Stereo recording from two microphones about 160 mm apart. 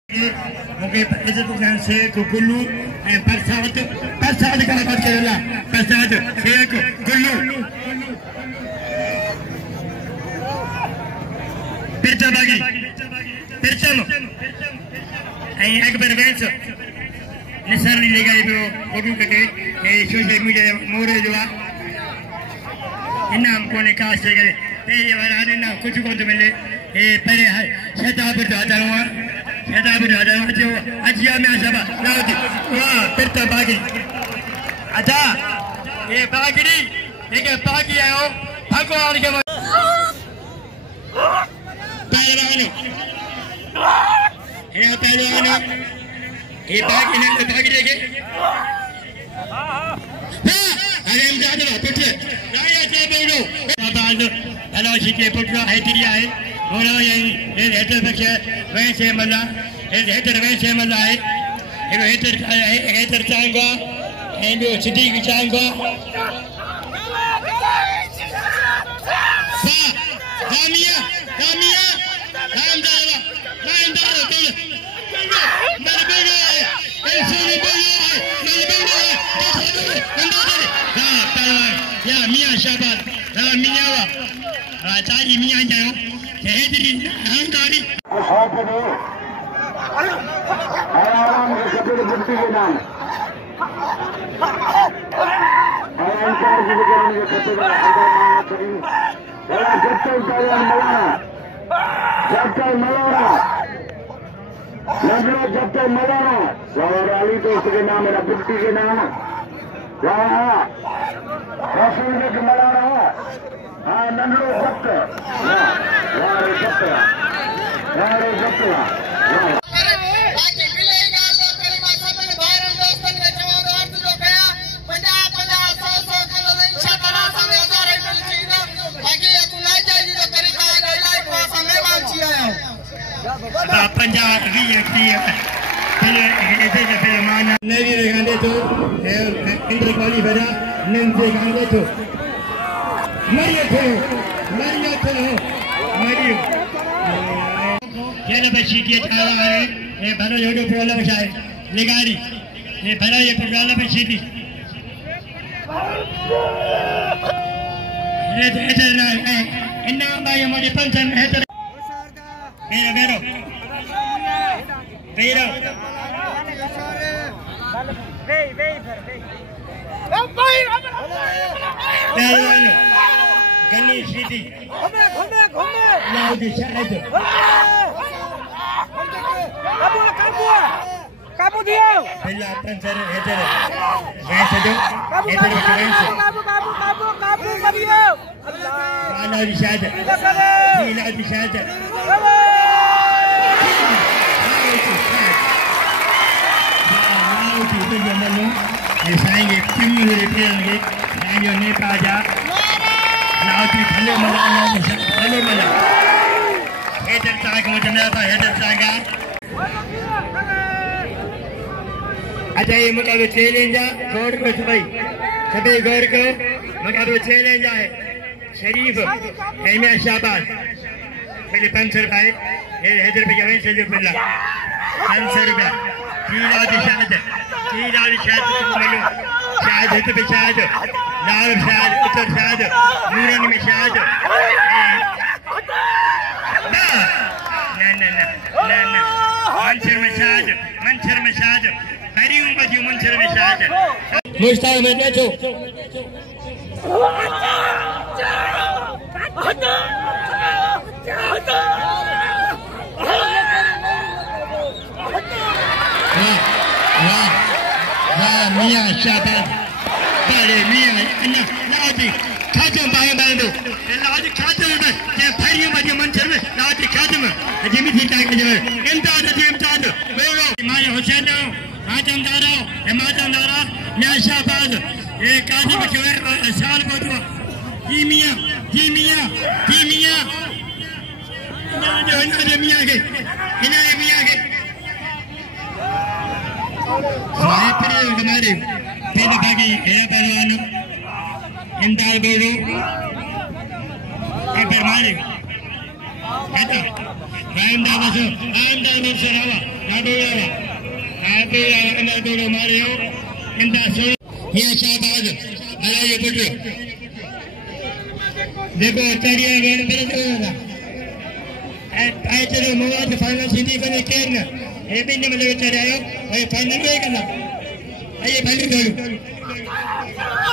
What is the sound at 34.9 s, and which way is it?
A man's voice, 15° left (ahead or behind).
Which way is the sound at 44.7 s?
35° left (ahead or behind).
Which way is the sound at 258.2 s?
30° left (ahead or behind).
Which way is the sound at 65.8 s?
5° right (ahead or behind).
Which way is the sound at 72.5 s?
60° left (ahead or behind).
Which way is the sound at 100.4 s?
25° right (ahead or behind).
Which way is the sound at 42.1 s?
40° left (ahead or behind).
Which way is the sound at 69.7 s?
60° left (ahead or behind).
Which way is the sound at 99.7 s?
5° right (ahead or behind).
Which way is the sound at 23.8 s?
10° left (ahead or behind).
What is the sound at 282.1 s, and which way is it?
A man's voice, 15° left (ahead or behind).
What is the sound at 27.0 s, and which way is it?
A man's voice, 40° left (ahead or behind).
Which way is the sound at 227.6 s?
Centre (ahead or behind).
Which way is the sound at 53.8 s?
40° left (ahead or behind).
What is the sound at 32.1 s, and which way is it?
A man's voice, 55° left (ahead or behind).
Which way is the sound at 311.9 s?
60° left (ahead or behind).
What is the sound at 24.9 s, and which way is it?
A man's voice, 45° left (ahead or behind).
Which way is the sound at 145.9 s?
45° right (ahead or behind).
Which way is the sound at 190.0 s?
35° right (ahead or behind).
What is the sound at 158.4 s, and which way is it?
A man's voice, 50° right (ahead or behind).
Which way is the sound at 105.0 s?
60° left (ahead or behind).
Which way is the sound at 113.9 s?
65° left (ahead or behind).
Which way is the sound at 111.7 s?
65° left (ahead or behind).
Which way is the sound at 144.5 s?
80° right.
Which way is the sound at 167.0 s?
20° left (ahead or behind).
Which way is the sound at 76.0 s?
65° left (ahead or behind).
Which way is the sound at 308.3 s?
60° left (ahead or behind).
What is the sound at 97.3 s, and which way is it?
Speech, 30° right (ahead or behind).